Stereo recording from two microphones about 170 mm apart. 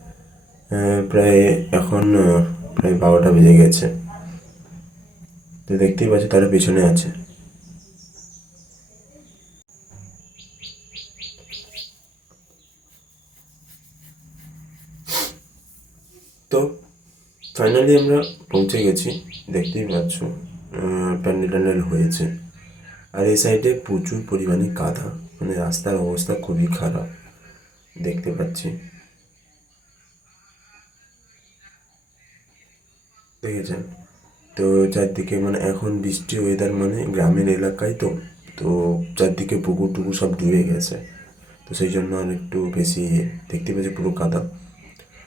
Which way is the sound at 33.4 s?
15° right (ahead or behind).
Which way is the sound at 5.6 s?
10° right (ahead or behind).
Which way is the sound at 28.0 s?
20° right (ahead or behind).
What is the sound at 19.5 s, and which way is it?
Mantra, 10° right (ahead or behind).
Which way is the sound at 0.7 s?
10° right (ahead or behind).